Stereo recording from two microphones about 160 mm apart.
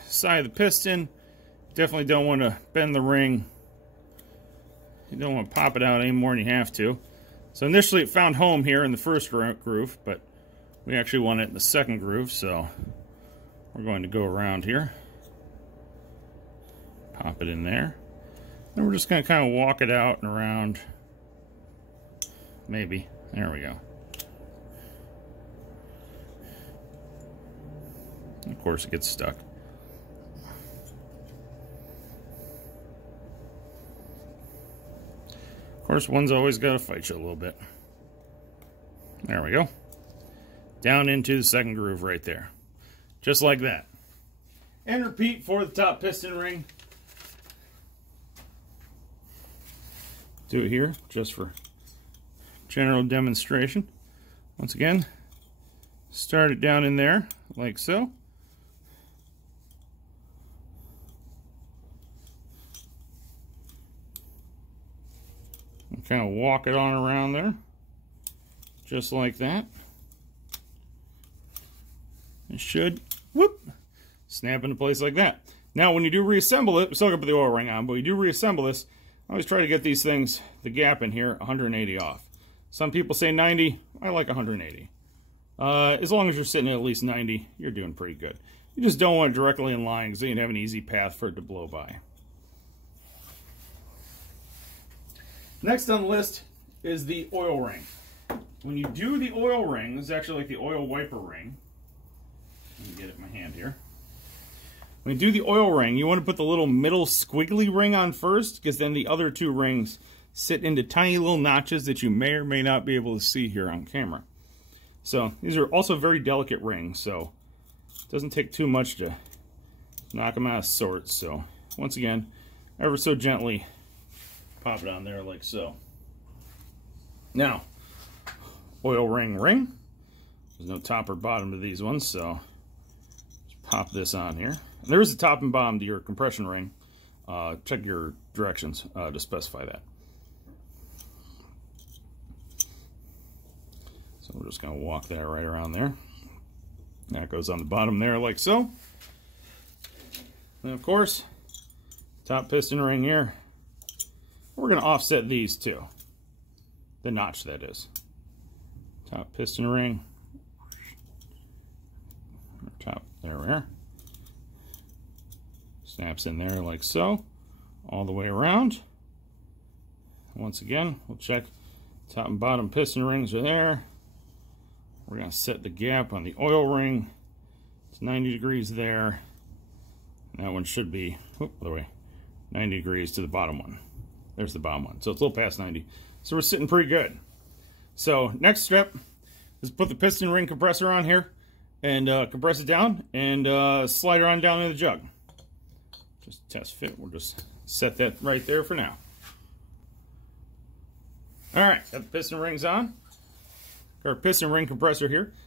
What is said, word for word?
side of the piston. Definitely don't want to bend the ring. You don't want to pop it out any more than you have to. So initially it found home here in the first groove, but we actually want it in the second groove, so we're going to go around here. Pop it in there. And we're just going to kind of walk it out and around. Maybe. There we go. Of course it gets stuck. Of course, one's always got to fight you a little bit. There we go. Down into the second groove right there. Just like that. And repeat for the top piston ring. Do it here just for general demonstration. Once again, start it down in there like so. And kind of walk it on around there, just like that. It should, whoop, snap into place like that. Now, when you do reassemble it, we still got to put the oil ring on, but when you do reassemble this, I always try to get these things, the gap in here, one hundred eighty off. Some people say ninety. I like one hundred eighty. Uh, as long as you're sitting at at least ninety, you're doing pretty good. You just don't want it directly in line because then you'd have an easy path for it to blow by. Next on the list is the oil ring. When you do the oil ring, this is actually like the oil wiper ring. Let me get it in my hand here. When you do the oil ring, you want to put the little middle squiggly ring on first, because then the other two rings sit into tiny little notches that you may or may not be able to see here on camera. So these are also very delicate rings, so it doesn't take too much to knock them out of sorts. So once again, ever so gently pop it on there like so. Now, oil ring ring. There's no top or bottom to these ones, so just pop this on here. And there is a top and bottom to your compression ring. Uh, check your directions uh, to specify that. So we're just going to walk that right around there. That goes on the bottom there like so. And of course, top piston ring here. We're going to offset these too. The notch, that is. Top piston ring. Top, there we are. Snaps in there like so, all the way around. Once again, we'll check top and bottom piston rings are there. We're going to set the gap on the oil ring. It's ninety degrees there. And that one should be, whoop, other way, ninety degrees to the bottom one. There's the bottom one. So it's a little past ninety. So we're sitting pretty good. So next step is put the piston ring compressor on here and uh, compress it down and uh, slide it on down in the jug. Just test fit. We'll just set that right there for now. All right, got the piston rings on. Got our piston ring compressor here.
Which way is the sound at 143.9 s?
35° right (ahead or behind).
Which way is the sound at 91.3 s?
40° right (ahead or behind).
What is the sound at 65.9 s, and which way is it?
Speech, 45° right (ahead or behind).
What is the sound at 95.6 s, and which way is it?
Speech, 65° right (ahead or behind).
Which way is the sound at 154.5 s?
35° right (ahead or behind).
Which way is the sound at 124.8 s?
60° right (ahead or behind).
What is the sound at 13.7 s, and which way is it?
Speech, 60° right (ahead or behind).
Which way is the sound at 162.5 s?
35° right (ahead or behind).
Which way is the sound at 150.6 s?
40° right (ahead or behind).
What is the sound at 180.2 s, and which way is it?
Speech, 45° right (ahead or behind).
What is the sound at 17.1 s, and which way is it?
Speech, 65° right (ahead or behind).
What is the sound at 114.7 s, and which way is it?
Speech, 40° right (ahead or behind).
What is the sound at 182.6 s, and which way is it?
Speech, 45° right (ahead or behind).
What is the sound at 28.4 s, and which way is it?
Speech, 70° right (ahead or behind).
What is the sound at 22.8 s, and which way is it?
Speech, 60° right (ahead or behind).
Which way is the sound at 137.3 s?
35° right (ahead or behind).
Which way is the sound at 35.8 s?
70° right (ahead or behind).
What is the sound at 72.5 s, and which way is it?
Speech, 45° right (ahead or behind).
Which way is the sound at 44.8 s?
70° right (ahead or behind).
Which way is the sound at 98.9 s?
65° right (ahead or behind).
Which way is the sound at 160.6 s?
40° right (ahead or behind).